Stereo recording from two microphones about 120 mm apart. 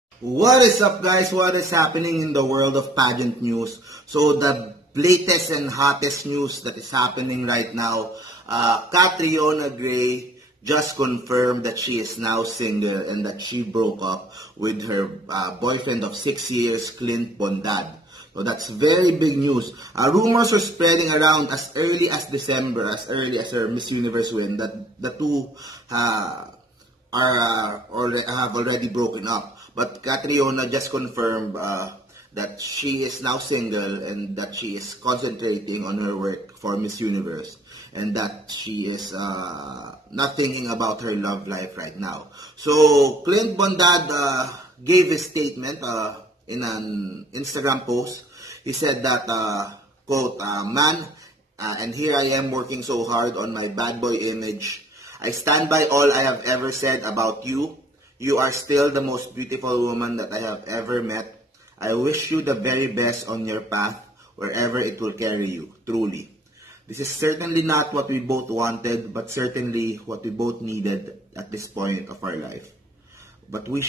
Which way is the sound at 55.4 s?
25° right (ahead or behind).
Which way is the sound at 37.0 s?
35° right (ahead or behind).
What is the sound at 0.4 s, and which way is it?
A man's voice, 30° right (ahead or behind).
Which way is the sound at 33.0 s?
35° right (ahead or behind).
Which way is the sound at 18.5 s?
35° right (ahead or behind).